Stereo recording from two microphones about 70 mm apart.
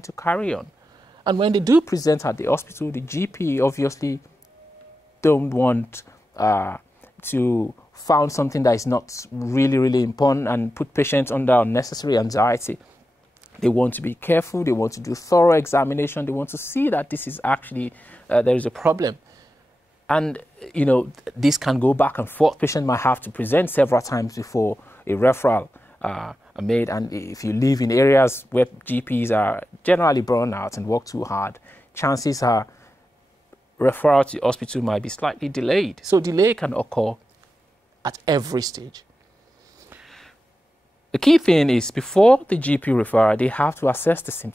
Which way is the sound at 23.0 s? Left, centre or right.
Left.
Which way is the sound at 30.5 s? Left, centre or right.
Left.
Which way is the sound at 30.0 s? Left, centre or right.
Left.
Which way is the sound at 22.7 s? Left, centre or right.
Left.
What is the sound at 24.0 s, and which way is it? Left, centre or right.
Speech, left.